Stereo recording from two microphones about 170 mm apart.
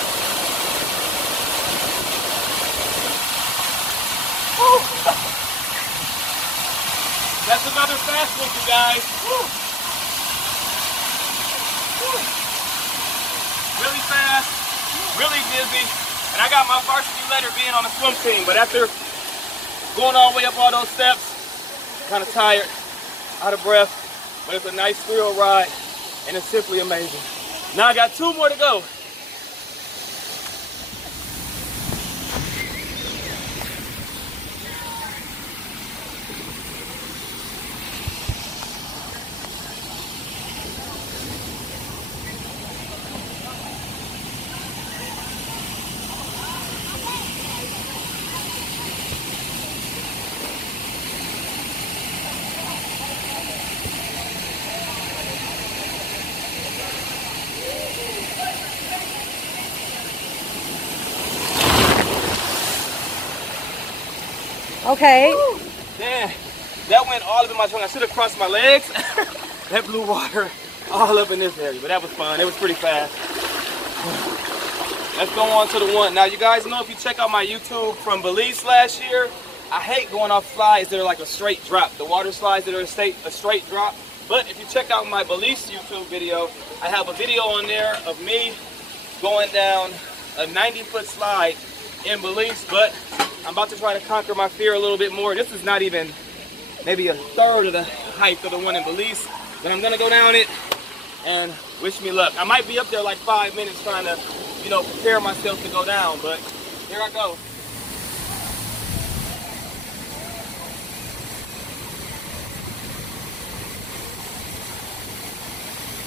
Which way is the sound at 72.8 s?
5° right (ahead or behind).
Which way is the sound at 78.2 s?
5° left (ahead or behind).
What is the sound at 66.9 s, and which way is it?
Speech, 10° left (ahead or behind).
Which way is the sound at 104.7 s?
5° left (ahead or behind).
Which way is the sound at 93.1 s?
5° right (ahead or behind).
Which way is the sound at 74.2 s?
15° right (ahead or behind).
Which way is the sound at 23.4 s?
10° left (ahead or behind).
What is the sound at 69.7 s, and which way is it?
Speech, 15° left (ahead or behind).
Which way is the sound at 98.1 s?
90° left.